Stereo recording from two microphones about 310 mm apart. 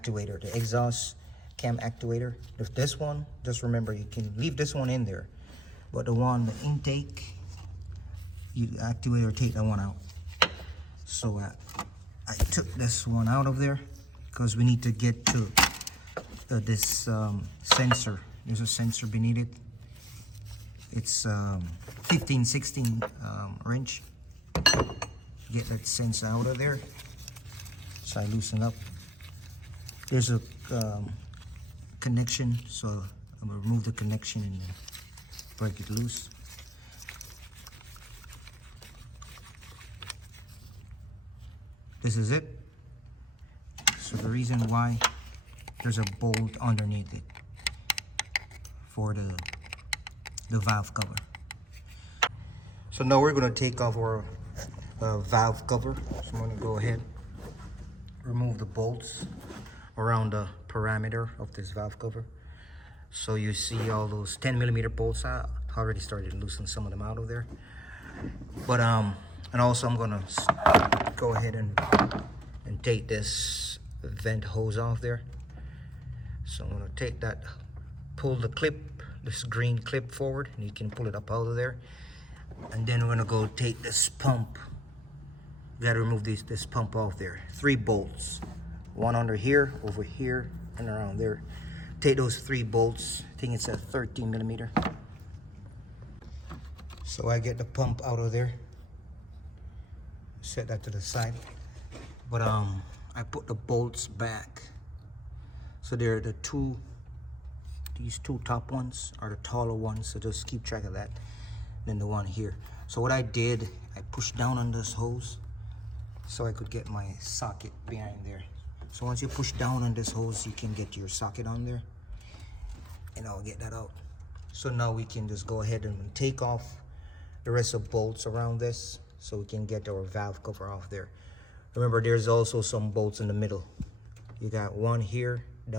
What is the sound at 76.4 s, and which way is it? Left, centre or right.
Speech, centre.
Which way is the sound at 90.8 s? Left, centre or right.
Centre.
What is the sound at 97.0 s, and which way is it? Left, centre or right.
Speech, left.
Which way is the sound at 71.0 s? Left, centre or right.
Centre.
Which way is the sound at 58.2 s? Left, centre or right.
Centre.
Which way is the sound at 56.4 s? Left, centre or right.
Centre.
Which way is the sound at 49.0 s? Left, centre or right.
Centre.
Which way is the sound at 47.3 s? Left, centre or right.
Centre.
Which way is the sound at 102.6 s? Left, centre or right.
Left.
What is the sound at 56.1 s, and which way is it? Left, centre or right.
Speech, centre.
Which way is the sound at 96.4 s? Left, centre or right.
Centre.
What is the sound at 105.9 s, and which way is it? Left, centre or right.
Speech, centre.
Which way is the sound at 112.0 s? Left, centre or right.
Centre.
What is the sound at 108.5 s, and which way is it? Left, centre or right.
Speech, centre.